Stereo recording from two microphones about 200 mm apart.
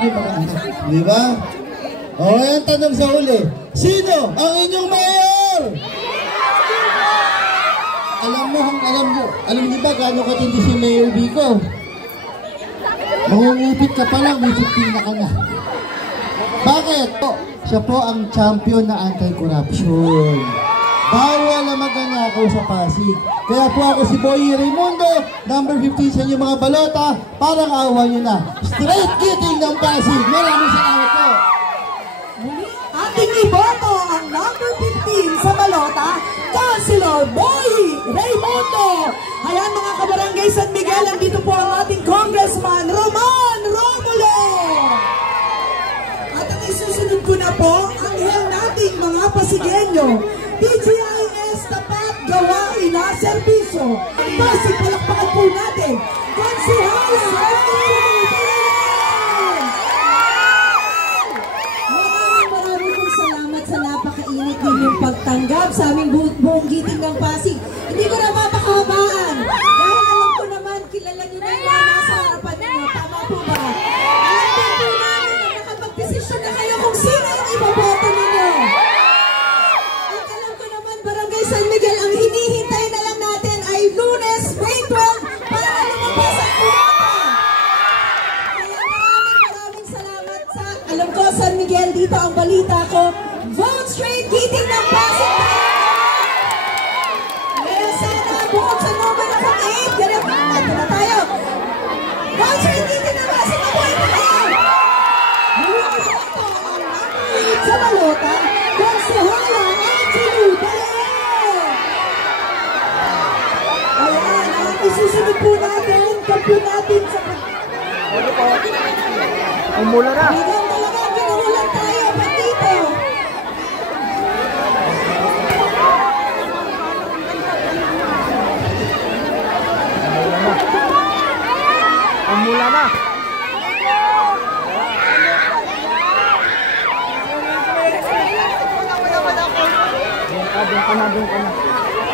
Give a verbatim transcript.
Di ba? O, ang tanong sa huli, sino ang inyong mayor? Alam mo, alam mo, alam niyo ba gaano katindi si Mayor Vico? Mangungupit ka pa lang, may pipina ka na. Bakit? Po, siya po ang champion na anti-corruption. Bawal na magnanakaw sa Pasig. Kaya po ako si Boy Raimundo, number fifteen sa inyong mga balota, parang awa nyo na. Straight kitting ng Pasig. Maraming salamat po. Ating iboto ang number fifteen sa balota, Councilor Boy Raimundo. Ayan mga kabarangay San Miguel, andito po ang ating Congressman Roman Romulo. At ang isusunod ko na po, ang ilang nating mga Pasigueño, D G I S tapat gawain na serbisyo. Pasig, palakpakan po natin. Konsihala! Maraming maraming pong salamat sa napakainit din yung pagtanggap sa aming bu buong giting ng Pasig. Hindi ko na mapakahabaan. Dahil alam ko naman, kilala nyo na yung mga nasa harapan nyo. Tama po ba? Alam po po namin na nakapag-desisyon na kayo kung sino yung ibaboto ninyo. San Miguel, ang hinihintay na lang natin ay Lunes, May twelve, para lumabas ang buwata. Kaya maraming maraming salamat sa, alam ko, San Miguel, dito ang balita ko, vote straight, giting ng Pasig. Kaya sana, bukod sa numero ng eight, ganyan, ito na tayo. Vote straight, giting ng Pasig, mabuhay pa kayo. Mula ito ang number eight sa balota, Konsihala Angelou Balayan. Isusunod po natin, kampiyon natin sa... Ano po? Umula na. Hanggang talaga, ginahulan tayo, bandito. Umula na. Doon ka na, doon ka na.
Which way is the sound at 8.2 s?
40° right (ahead or behind).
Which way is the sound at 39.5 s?
5° right (ahead or behind).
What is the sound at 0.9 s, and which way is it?
A man's voice, 45° right (ahead or behind).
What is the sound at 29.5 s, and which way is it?
A man's voice, centre (ahead or behind).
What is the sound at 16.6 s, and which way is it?
A man's voice, 25° right (ahead or behind).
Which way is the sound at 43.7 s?
35° right (ahead or behind).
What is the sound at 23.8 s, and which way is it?
A man's voice, 10° left (ahead or behind).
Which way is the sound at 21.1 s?
5° left (ahead or behind).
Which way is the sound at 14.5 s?
25° left (ahead or behind).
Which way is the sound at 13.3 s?
45° right (ahead or behind).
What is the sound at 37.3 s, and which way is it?
Music, 10° right (ahead or behind).